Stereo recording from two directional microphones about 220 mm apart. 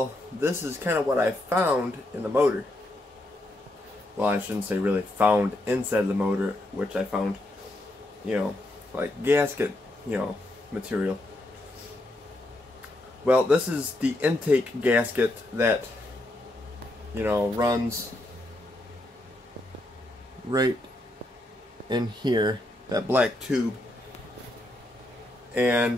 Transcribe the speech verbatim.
This is kind of what I found in the motor. Well, I shouldn't say really found inside the motor, which I found, you know, like gasket, you know, material. Well, this is the intake gasket that, you know, runs right in here, that black tube. And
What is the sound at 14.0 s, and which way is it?
Speech, 5° right (ahead or behind).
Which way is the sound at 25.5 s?
5° right (ahead or behind).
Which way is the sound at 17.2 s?
10° right (ahead or behind).